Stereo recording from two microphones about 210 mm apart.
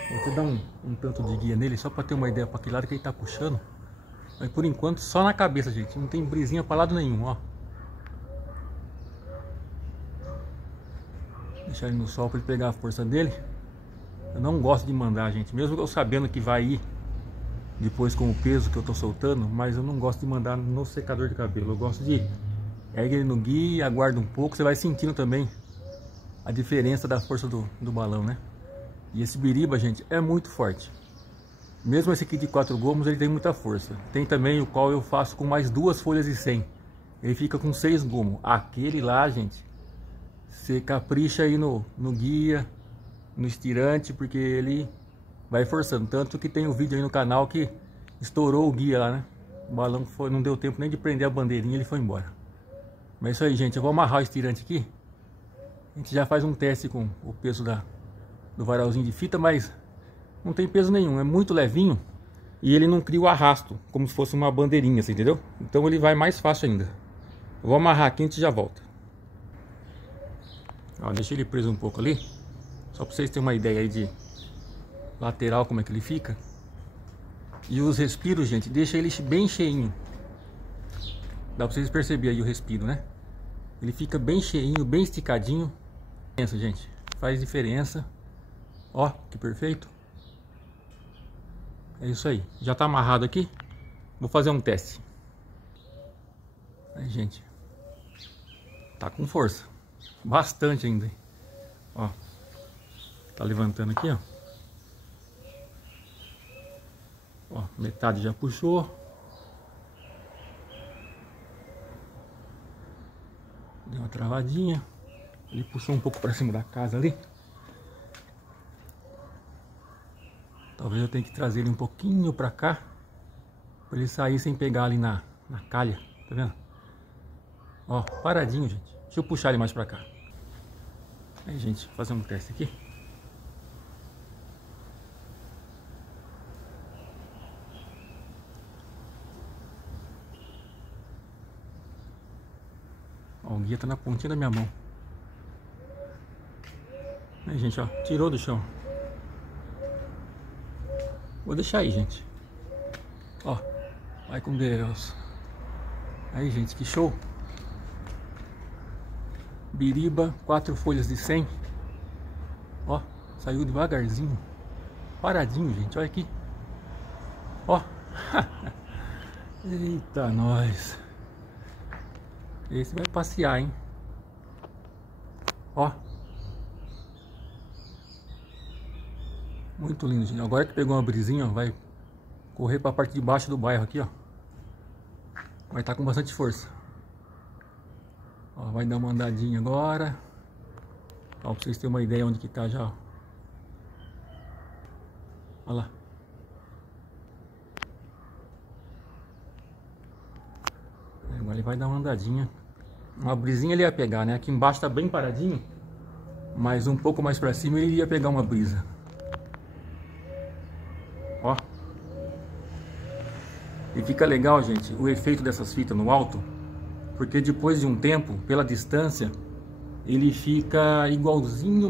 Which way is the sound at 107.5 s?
10° right (ahead or behind).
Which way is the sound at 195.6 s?
Centre (ahead or behind).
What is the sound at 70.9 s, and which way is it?
Speech, centre (ahead or behind).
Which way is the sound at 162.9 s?
5° right (ahead or behind).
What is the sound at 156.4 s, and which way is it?
Speech, 5° right (ahead or behind).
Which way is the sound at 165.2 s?
10° right (ahead or behind).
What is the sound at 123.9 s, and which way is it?
Speech, 10° right (ahead or behind).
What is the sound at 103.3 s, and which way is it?
Speech, 10° right (ahead or behind).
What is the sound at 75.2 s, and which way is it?
Speech, centre (ahead or behind).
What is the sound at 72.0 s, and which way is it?
Speech, 10° right (ahead or behind).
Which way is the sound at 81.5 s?
Centre (ahead or behind).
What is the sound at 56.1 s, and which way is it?
Speech, 10° right (ahead or behind).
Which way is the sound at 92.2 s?
10° right (ahead or behind).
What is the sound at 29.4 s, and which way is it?
A man's voice, 10° right (ahead or behind).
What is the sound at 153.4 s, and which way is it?
Speech, centre (ahead or behind).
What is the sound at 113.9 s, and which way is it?
Speech, 10° right (ahead or behind).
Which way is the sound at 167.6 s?
5° right (ahead or behind).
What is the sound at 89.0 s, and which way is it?
Speech, centre (ahead or behind).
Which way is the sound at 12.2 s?
10° right (ahead or behind).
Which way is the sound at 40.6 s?
10° right (ahead or behind).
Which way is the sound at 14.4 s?
10° right (ahead or behind).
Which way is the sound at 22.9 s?
10° right (ahead or behind).